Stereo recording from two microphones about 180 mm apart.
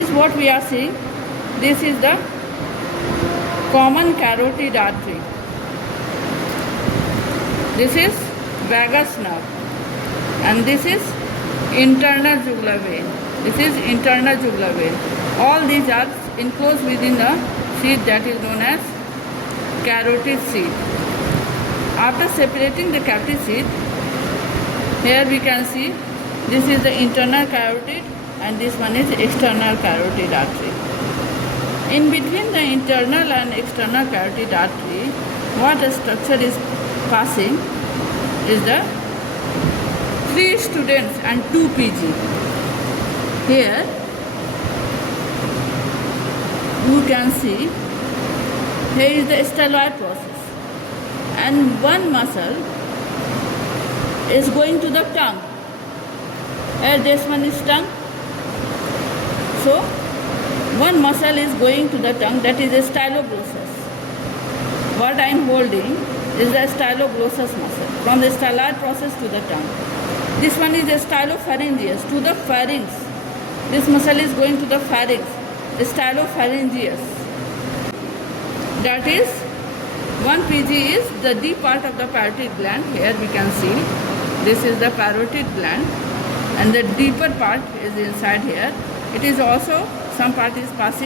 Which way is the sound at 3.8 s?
45° left (ahead or behind).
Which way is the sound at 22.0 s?
55° left (ahead or behind).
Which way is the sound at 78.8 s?
45° left (ahead or behind).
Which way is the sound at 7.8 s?
55° left (ahead or behind).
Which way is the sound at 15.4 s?
55° left (ahead or behind).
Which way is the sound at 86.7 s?
55° left (ahead or behind).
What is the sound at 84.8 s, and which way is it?
Speech, 60° left (ahead or behind).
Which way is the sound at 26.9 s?
50° left (ahead or behind).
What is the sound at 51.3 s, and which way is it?
A woman's voice, 50° left (ahead or behind).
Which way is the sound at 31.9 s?
45° left (ahead or behind).